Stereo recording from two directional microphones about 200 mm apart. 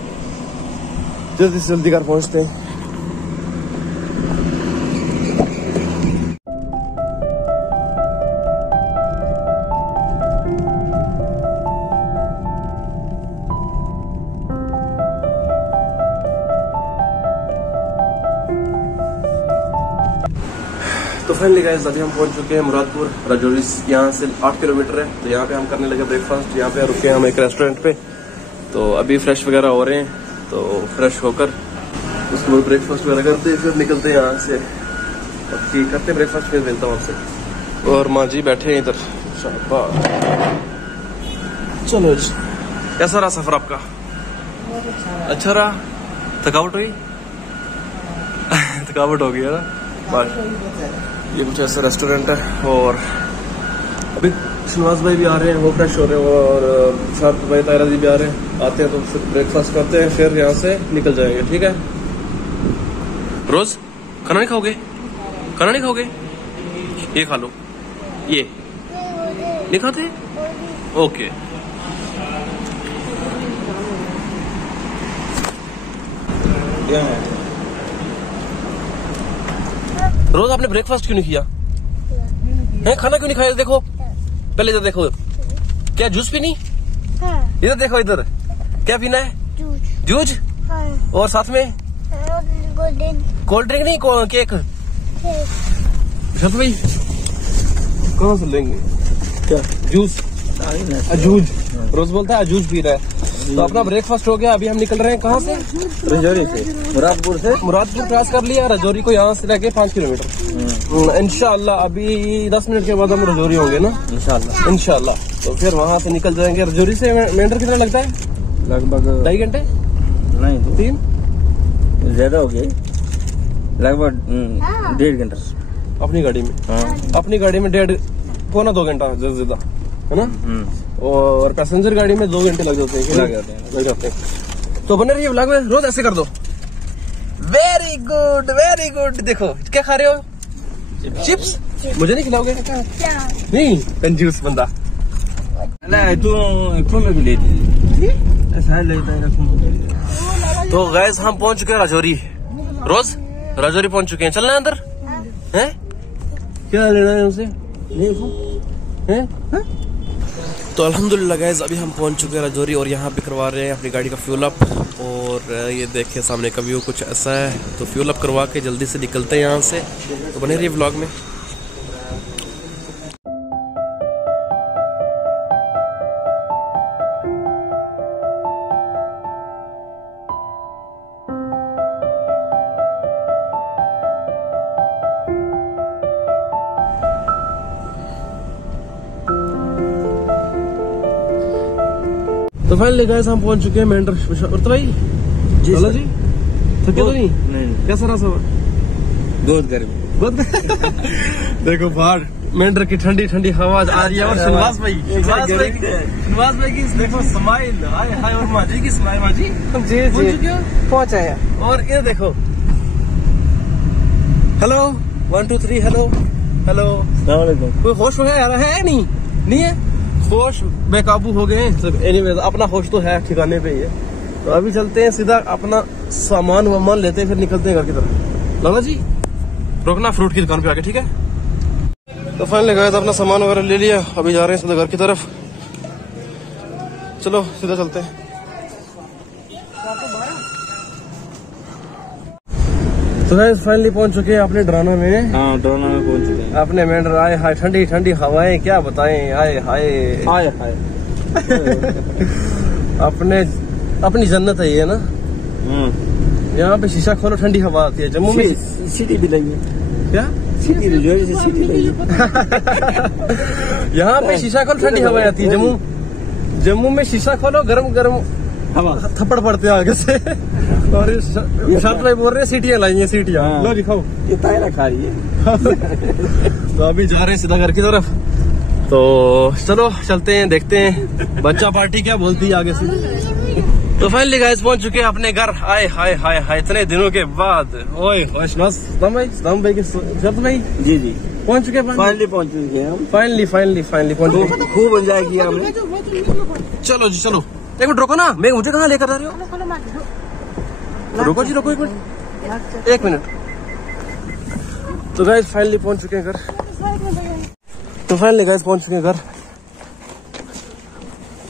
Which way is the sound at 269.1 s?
15° right (ahead or behind).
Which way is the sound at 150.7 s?
10° left (ahead or behind).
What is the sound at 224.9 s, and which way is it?
Speech, 10° right (ahead or behind).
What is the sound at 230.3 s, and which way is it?
Speech, 25° left (ahead or behind).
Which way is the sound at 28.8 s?
Centre (ahead or behind).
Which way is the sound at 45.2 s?
20° right (ahead or behind).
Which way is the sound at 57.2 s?
10° right (ahead or behind).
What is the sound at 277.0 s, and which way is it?
Speech, 55° right (ahead or behind).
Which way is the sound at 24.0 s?
10° right (ahead or behind).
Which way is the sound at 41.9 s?
30° right (ahead or behind).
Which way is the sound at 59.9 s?
15° right (ahead or behind).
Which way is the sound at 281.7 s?
45° right (ahead or behind).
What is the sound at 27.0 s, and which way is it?
Speech, 15° left (ahead or behind).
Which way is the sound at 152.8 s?
Centre (ahead or behind).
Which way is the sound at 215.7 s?
50° left (ahead or behind).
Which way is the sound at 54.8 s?
15° right (ahead or behind).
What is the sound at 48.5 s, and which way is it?
Speech, centre (ahead or behind).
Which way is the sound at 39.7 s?
25° left (ahead or behind).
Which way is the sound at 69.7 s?
10° right (ahead or behind).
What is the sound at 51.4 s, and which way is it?
Speech, 20° right (ahead or behind).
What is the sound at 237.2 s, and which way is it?
A man's voice, 5° left (ahead or behind).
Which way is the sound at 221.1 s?
10° right (ahead or behind).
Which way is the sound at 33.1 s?
15° right (ahead or behind).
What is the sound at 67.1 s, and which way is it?
Speech, 10° right (ahead or behind).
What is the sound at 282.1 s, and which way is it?
Speech, 25° right (ahead or behind).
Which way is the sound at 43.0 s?
5° right (ahead or behind).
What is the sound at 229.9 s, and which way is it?
A man's voice, 5° left (ahead or behind).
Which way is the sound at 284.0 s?
Centre (ahead or behind).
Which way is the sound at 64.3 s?
5° right (ahead or behind).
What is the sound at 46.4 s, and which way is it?
Speech, 5° right (ahead or behind).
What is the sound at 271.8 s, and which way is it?
Speech, 10° right (ahead or behind).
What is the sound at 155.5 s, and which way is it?
Speech, 20° left (ahead or behind).